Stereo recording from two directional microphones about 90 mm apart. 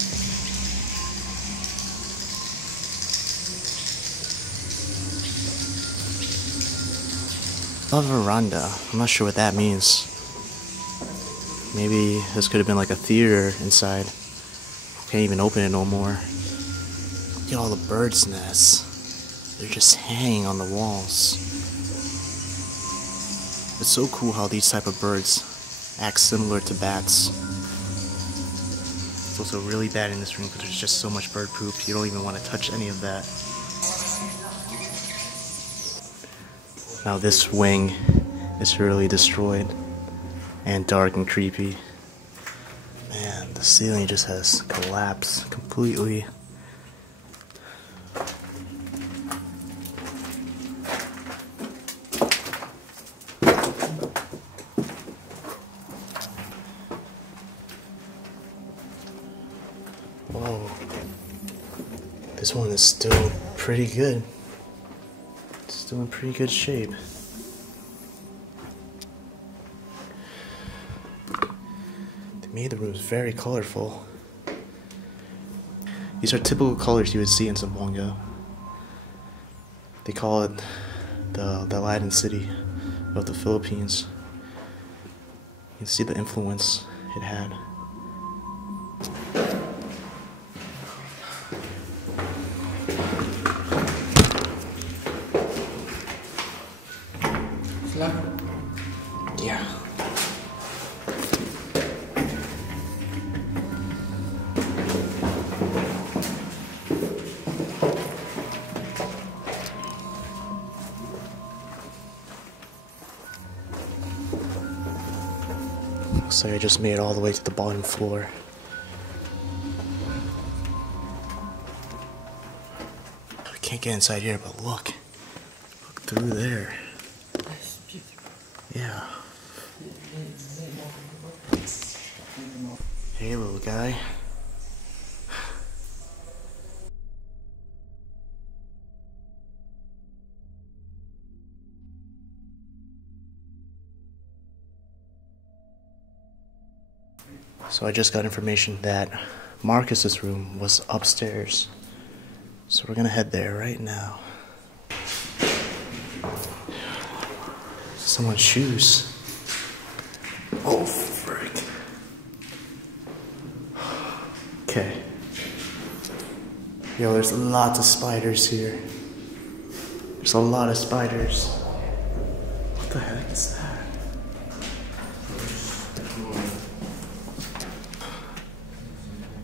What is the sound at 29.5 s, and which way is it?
Speech, centre (ahead or behind).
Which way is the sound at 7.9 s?
Centre (ahead or behind).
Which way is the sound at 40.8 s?
25° left (ahead or behind).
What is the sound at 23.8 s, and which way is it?
Speech, centre (ahead or behind).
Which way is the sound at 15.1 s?
10° left (ahead or behind).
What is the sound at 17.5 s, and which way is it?
Speech, centre (ahead or behind).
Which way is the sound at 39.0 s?
30° left (ahead or behind).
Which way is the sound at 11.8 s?
Centre (ahead or behind).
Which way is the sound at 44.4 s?
35° left (ahead or behind).